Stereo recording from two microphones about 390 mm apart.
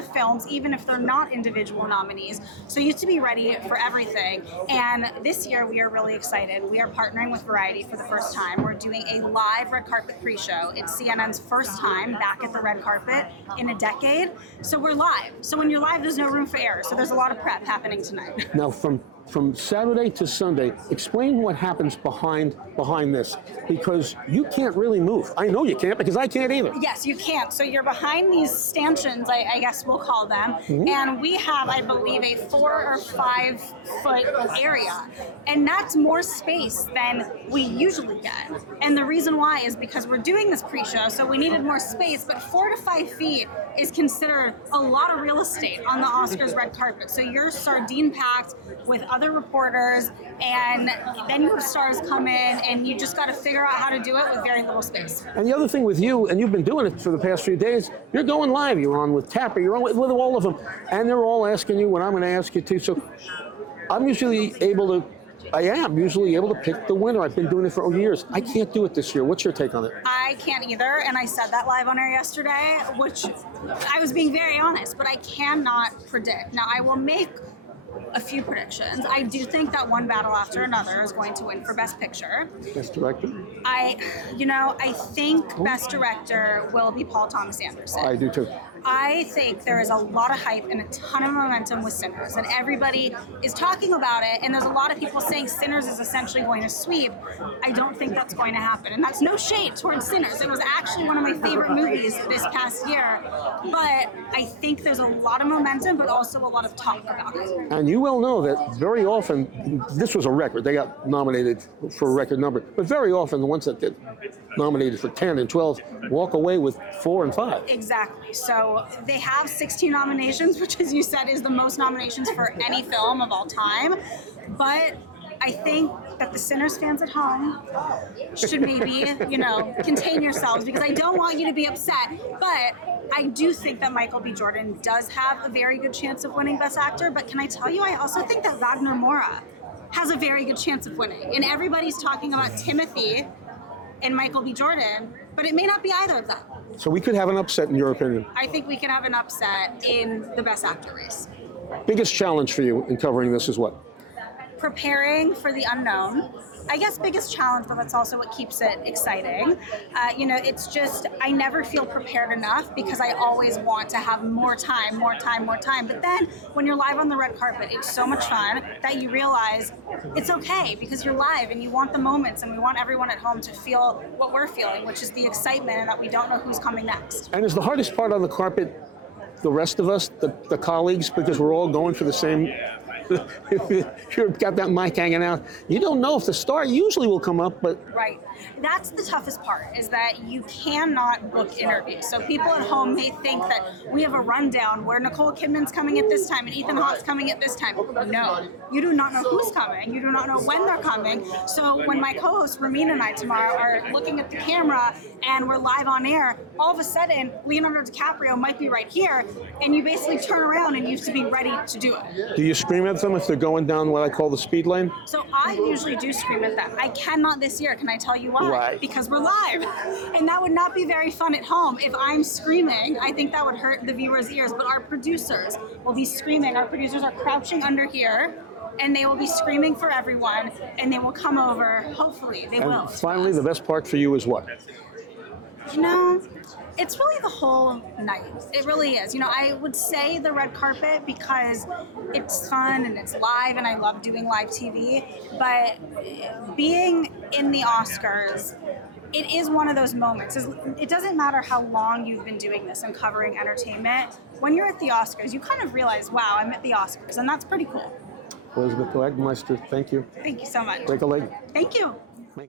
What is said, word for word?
films, even if they're not individual nominees. So you have to be ready for everything. And this year we are really excited. We are partnering with Variety for the first time. We're doing a live red carpet pre-show. It's C N N's first time back at the red carpet in a decade. So we're live. So when you're live, there's no room for error. So there's a lot of prep happening tonight. Now from From Saturday to Sunday, explain what happens behind behind this, because you can't really move. I know you can't, because I can't either. Yes, you can't. So you're behind these stanchions, I, I guess we'll call them, mm-hmm. and we have, I believe, a four or five foot area, and that's more space than we usually get. And the reason why is because we're doing this pre-show, so we needed more space, but four to five feet is considered a lot of real estate on the Oscars red carpet. So you're sardine packed with other reporters, and then you have stars come in, and you just got to figure out how to do it with very little space. And the other thing with you, and you've been doing it for the past few days, you're going live. You're on with Tapper, you're on with, with all of them, and they're all asking you what I'm going to ask you to. So I'm usually able to I am usually able to pick the winner. I've been doing it for years. I can't do it this year. What's your take on it? I can't either, and I said that live on air yesterday, which I was being very honest, but I cannot predict. Now, I will make a few predictions. I do think that One Battle After Another is going to win for Best Picture. Best Director? I, you know, I think oh. Best Director will be Paul Thomas Anderson. I do too. I think there is a lot of hype and a ton of momentum with Sinners, and everybody is talking about it, and there's a lot of people saying Sinners is essentially going to sweep. I don't think that's going to happen, and that's no shade towards Sinners. It was actually one of my favorite movies this past year, but I think there's a lot of momentum, but also a lot of talk about it. And you will know that very often, this was a record, they got nominated for a record number, but very often the ones that get nominated for ten and twelve walk away with four and five. Exactly. So they have sixteen nominations, which, as you said, is the most nominations for any film of all time. But I think that the Sinners fans at home should maybe, you know, contain yourselves, because I don't want you to be upset. But I do think that Michael B. Jordan does have a very good chance of winning Best Actor. But can I tell you, I also think that Wagner Moura has a very good chance of winning. And everybody's talking about Timothy and Michael B. Jordan, but it may not be either of them. So we could have an upset, in your opinion? I think we could have an upset in the Best Actor race. Biggest challenge for you in covering this is what? Preparing for the unknown. I guess biggest challenge, but that's also what keeps it exciting. Uh, you know, it's just, I never feel prepared enough, because I always want to have more time, more time, more time. But then when you're live on the red carpet, it's so much fun that you realize it's okay, because you're live and you want the moments, and we want everyone at home to feel what we're feeling, which is the excitement and that we don't know who's coming next. And is the hardest part on the carpet the rest of us, the, the colleagues, because we're all going for the same... You've got that mic hanging out. You don't know if the star usually will come up, but... Right. That's the toughest part, is that you cannot book interviews. So people at home may think that we have a rundown where Nicole Kidman's coming at this time and Ethan Hawke's coming at this time. No. You do not know who's coming. You do not know when they're coming. So when my co-host Ramin and I tomorrow are looking at the camera and we're live on air, all of a sudden Leonardo DiCaprio might be right here, and you basically turn around and you have to be ready to do it. Do you scream at them if they're going down what I call the speed lane? So I usually do scream at them. I cannot this year. Can I tell you why? Why? Because we're live. And that would not be very fun at home. If I'm screaming, I think that would hurt the viewers' ears. But our producers will be screaming. Our producers are crouching under here, and they will be screaming for everyone, and they will come over. Hopefully, they and will. Finally, the best part for you is what? You know, it's really the whole night. It really is. You know, I would say the red carpet, because it's fun and it's live, and I love doing live T V. But being in the Oscars, it is one of those moments. It doesn't matter how long you've been doing this and covering entertainment. When you're at the Oscars, you kind of realize, wow, I'm at the Oscars, and that's pretty cool. Elizabeth Wagmeister, thank you. Thank you so much. Break a leg. Thank you.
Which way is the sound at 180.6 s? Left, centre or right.
Centre.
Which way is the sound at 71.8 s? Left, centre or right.
Left.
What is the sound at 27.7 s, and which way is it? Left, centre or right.
A woman's voice, left.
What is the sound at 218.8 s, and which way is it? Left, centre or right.
A woman's voice, left.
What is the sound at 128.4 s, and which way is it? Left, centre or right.
A woman's voice, left.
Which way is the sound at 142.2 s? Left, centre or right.
Left.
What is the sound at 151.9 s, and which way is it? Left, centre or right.
Speech, centre.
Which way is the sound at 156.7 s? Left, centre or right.
Left.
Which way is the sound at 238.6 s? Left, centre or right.
Left.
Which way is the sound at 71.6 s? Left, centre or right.
Left.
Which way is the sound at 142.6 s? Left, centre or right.
Left.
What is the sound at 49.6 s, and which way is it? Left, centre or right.
A woman's voice, left.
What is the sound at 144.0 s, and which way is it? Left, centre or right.
A woman's voice, left.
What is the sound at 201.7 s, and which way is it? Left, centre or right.
A woman's voice, left.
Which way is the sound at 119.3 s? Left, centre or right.
Left.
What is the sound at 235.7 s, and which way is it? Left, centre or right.
A woman's voice, left.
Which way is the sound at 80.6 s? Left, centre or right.
Left.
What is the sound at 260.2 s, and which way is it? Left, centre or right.
A woman's voice, left.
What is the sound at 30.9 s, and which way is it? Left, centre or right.
A woman's voice, left.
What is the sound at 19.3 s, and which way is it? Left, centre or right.
A man's voice, right.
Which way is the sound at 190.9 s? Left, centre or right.
Left.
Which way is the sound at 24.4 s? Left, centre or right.
Centre.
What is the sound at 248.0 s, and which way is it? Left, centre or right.
A woman's voice, left.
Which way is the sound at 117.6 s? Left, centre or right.
Left.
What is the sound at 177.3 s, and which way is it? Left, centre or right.
Speech, centre.